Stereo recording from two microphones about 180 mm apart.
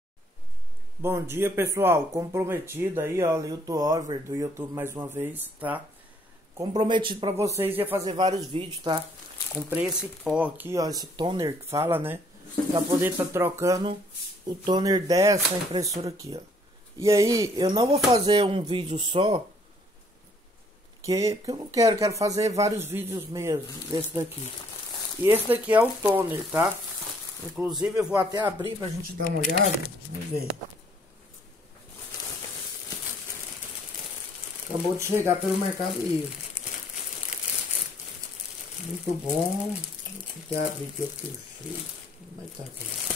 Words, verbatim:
Bom dia, pessoal. Comprometido aí, ó, Lilton Over do YouTube mais uma vez, tá? Comprometido pra vocês, ia fazer vários vídeos, tá? Comprei esse pó aqui, ó, esse toner que fala, né? Pra poder tá trocando o toner dessa impressora aqui, ó. E aí, eu não vou fazer um vídeo só, que, porque eu não quero, quero fazer vários vídeos mesmo, desse daqui. E esse daqui é o toner, tá? Inclusive, eu vou até abrir pra gente dar uma olhada. Vamos ver. Acabou de chegar pelo Mercado Livre. Muito bom. Deixa eu até abrir aqui o fio cheio. Como é que tá aqui?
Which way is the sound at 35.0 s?
15° right (ahead or behind).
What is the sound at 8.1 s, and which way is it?
Speech, 20° right (ahead or behind).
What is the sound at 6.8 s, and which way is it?
Speech, 25° right (ahead or behind).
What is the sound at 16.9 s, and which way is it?
Speech, 15° right (ahead or behind).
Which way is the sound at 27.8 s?
5° right (ahead or behind).